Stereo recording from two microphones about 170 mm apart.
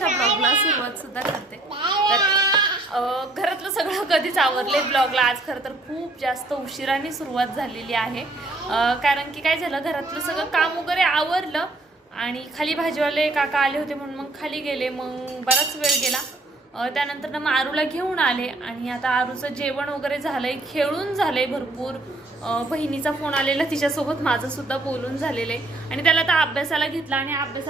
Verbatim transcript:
ब्लॉगला सुरुवात सुद्धा करते. तर घरातलं सगळं कधीच आवरले. ब्लॉगला आज खरं तर खूप जास्त उशिराने सुरुवात झालेली आहे. कारण की काय झालं, घरातलं सगळं काम वगैरे आवरलं आणि खाली भाजीवाले काका आले होते म्हणून मग खाली गेले. मग बराच वेळ गेला. त्यानंतर ना मग आरूला घेऊन आले आणि आता आरूचं जेवण वगैरे झालंय, खेळून झालंय भरपूर. बहिणीचा फोन आलेला, तिच्यासोबत माझं सुद्धा बोलून झालेलं आहे आणि त्याला आता अभ्यासाला घेतला आणि अभ्यास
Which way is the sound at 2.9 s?
Centre (ahead or behind).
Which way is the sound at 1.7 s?
30° right (ahead or behind).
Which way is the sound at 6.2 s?
Centre (ahead or behind).